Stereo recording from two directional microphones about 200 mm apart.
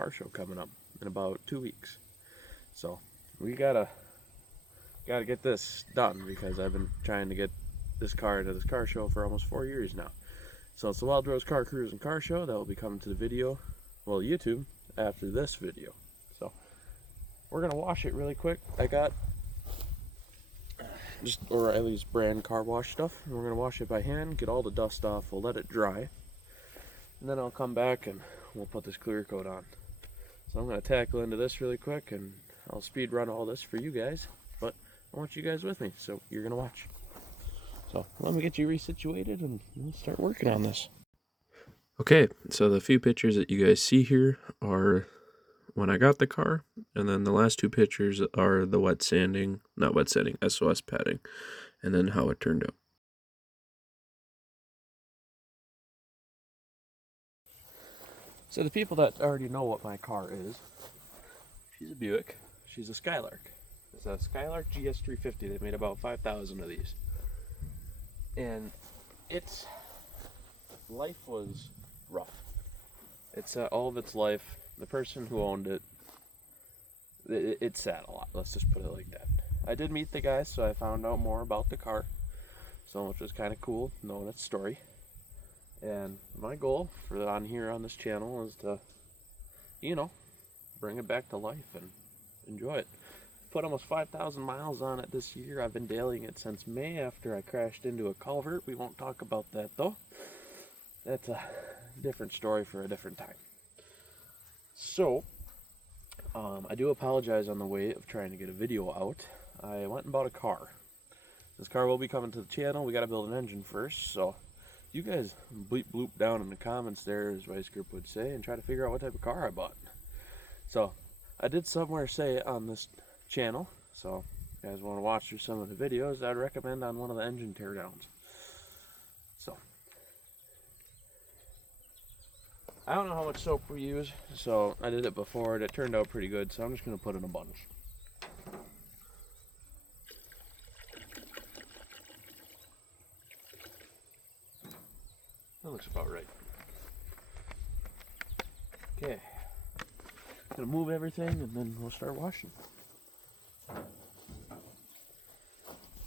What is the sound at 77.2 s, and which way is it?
Speech, 10° right (ahead or behind).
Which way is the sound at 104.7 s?
5° right (ahead or behind).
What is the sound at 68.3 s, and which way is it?
Speech, 5° right (ahead or behind).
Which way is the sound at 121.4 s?
10° right (ahead or behind).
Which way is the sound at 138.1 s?
Centre (ahead or behind).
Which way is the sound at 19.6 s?
25° right (ahead or behind).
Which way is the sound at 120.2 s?
10° right (ahead or behind).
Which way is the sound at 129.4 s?
10° right (ahead or behind).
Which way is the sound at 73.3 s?
10° right (ahead or behind).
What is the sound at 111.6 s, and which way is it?
Speech, 10° right (ahead or behind).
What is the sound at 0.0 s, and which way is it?
Speech, 15° right (ahead or behind).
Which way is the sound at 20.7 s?
55° right (ahead or behind).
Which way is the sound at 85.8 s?
5° right (ahead or behind).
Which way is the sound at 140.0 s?
10° left (ahead or behind).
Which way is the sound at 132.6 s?
Centre (ahead or behind).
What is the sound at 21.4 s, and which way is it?
Speech, 25° right (ahead or behind).